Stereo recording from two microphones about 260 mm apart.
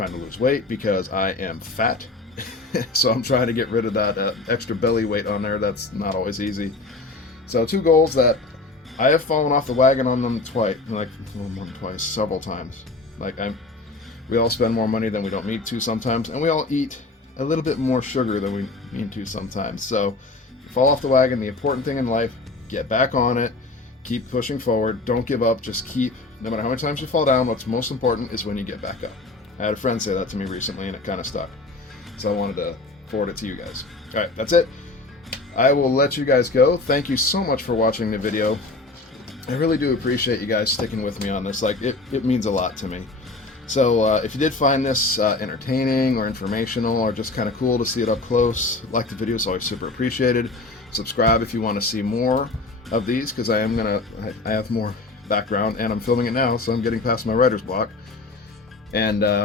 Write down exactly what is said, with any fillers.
trying to lose weight because I am fat. So I'm trying to get rid of that uh, extra belly weight on there. That's not always easy. So two goals that I have fallen off the wagon on them twice, like well, more than twice, several times. Like I'm, we all spend more money than we don't need to sometimes, and we all eat a little bit more sugar than we need to sometimes. So fall off the wagon. The important thing in life, get back on it. Keep pushing forward. Don't give up. Just keep, no matter how many times you fall down, what's most important is when you get back up. I had a friend say that to me recently, and it kind of stuck. So I wanted to forward it to you guys. All right, that's it. I will let you guys go. Thank you so much for watching the video. I really do appreciate you guys sticking with me on this. Like, it, it means a lot to me. So uh, if you did find this uh, entertaining or informational or just kind of cool to see it up close, like the video is always super appreciated. Subscribe if you want to see more of these, because I am gonna I, I have more background, and I'm filming it now, so I'm getting past my writer's block. And uh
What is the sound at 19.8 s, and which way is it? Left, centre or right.
Speech, left.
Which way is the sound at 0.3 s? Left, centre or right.
Left.